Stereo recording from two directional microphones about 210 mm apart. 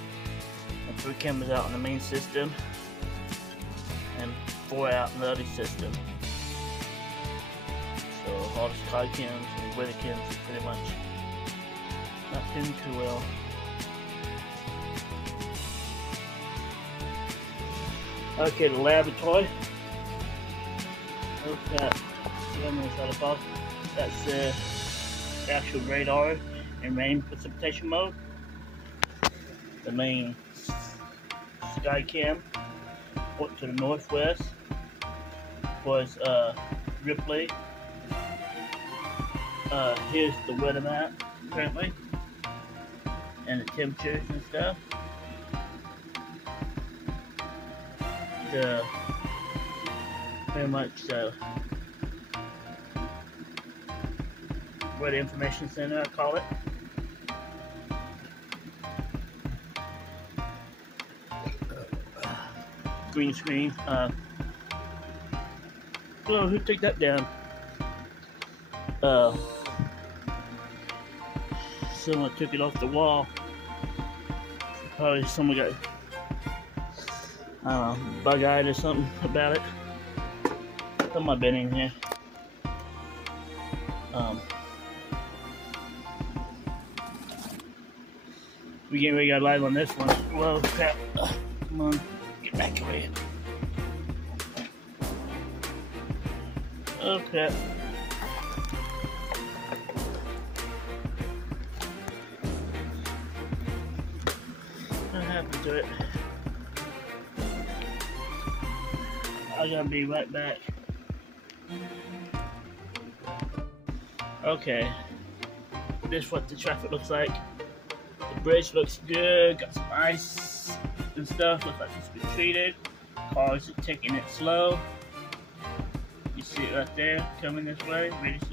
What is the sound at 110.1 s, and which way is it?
Speech, 10° right (ahead or behind).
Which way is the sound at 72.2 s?
30° left (ahead or behind).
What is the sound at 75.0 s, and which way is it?
Speech, 30° left (ahead or behind).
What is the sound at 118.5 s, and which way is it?
Speech, centre (ahead or behind).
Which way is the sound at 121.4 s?
5° left (ahead or behind).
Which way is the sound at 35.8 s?
5° left (ahead or behind).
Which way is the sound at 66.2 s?
20° left (ahead or behind).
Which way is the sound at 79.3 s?
35° left (ahead or behind).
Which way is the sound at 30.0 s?
10° left (ahead or behind).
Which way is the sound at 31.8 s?
10° left (ahead or behind).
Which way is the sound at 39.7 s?
10° left (ahead or behind).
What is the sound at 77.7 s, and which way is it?
Speech, 15° left (ahead or behind).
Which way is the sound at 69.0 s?
20° left (ahead or behind).